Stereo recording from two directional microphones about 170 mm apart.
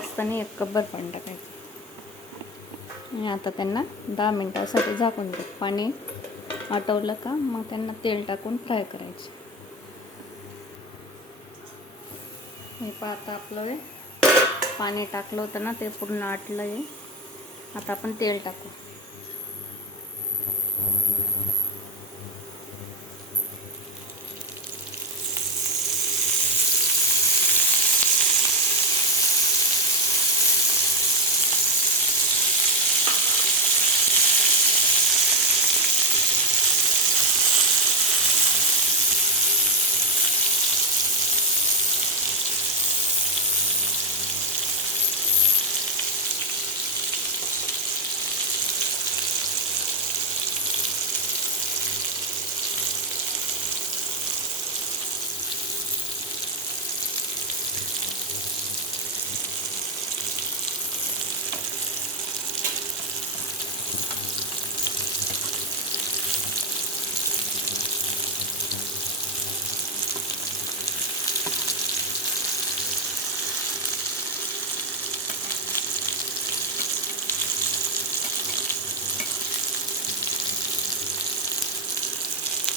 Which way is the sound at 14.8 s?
20° left (ahead or behind).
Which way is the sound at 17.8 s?
10° left (ahead or behind).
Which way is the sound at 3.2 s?
25° left (ahead or behind).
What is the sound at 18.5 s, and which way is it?
Speech, 25° left (ahead or behind).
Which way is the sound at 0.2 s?
10° left (ahead or behind).